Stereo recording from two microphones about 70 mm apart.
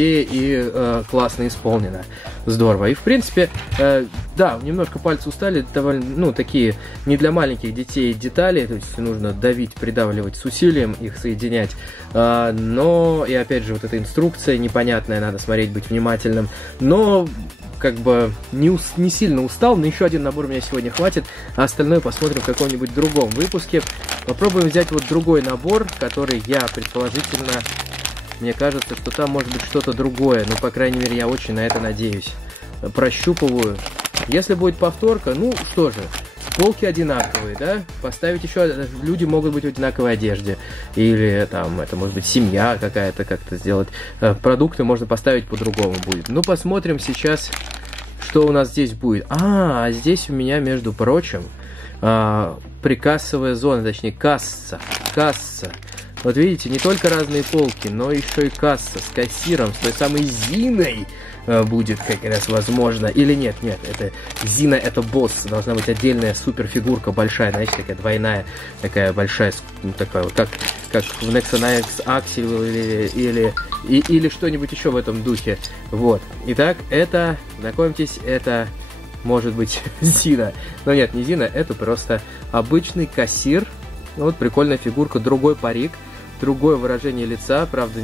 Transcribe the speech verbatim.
и, и э, классно исполнено. Здорово. И в принципе, э, да, немножко пальцы устали, довольно, ну, такие не для маленьких детей детали, то есть нужно давить, придавливать с усилием, их соединять. Э, но, и опять же, вот эта инструкция непонятная, надо смотреть, быть внимательным. Но как бы не, ус, не сильно устал, но еще один набор у меня сегодня хватит, а остальное посмотрим в каком-нибудь другом выпуске. Попробуем взять вот другой набор, который я предположительно, мне кажется, что там может быть что-то другое, но, по крайней мере, я очень на это надеюсь. Прощупываю. Если будет повторка, ну что же, полки одинаковые, да, поставить еще, люди могут быть в одинаковой одежде, или там, это может быть семья какая-то, как-то сделать, продукты можно поставить по-другому будет. Ну, посмотрим сейчас, что у нас здесь будет. А, а здесь у меня, между прочим, прикассовая зона, точнее, касса, касса. Вот видите, не только разные полки, но еще и касса с кассиром, с той самой Зиной будет как раз возможно. Или нет, нет, это Зина, это босс. Должна быть отдельная суперфигурка большая, знаете, такая двойная, такая большая, ну, такая вот, как, как в Nexon X Axel или, или, и, или что-нибудь еще в этом духе. Вот. Итак, это, знакомьтесь, это может быть Зина. Но нет, не Зина, это просто обычный кассир. Вот прикольная фигурка, другой парик, другое выражение лица, правда,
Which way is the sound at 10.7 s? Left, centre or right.
Centre.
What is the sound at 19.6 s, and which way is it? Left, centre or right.
Speech, centre.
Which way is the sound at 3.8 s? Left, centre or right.
Centre.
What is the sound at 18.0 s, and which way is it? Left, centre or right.
Speech, centre.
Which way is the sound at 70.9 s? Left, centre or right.
Centre.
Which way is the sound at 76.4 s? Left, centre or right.
Left.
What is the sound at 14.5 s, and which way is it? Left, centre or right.
Speech, left.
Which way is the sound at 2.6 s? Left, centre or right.
Centre.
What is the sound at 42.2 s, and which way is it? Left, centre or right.
Speech, left.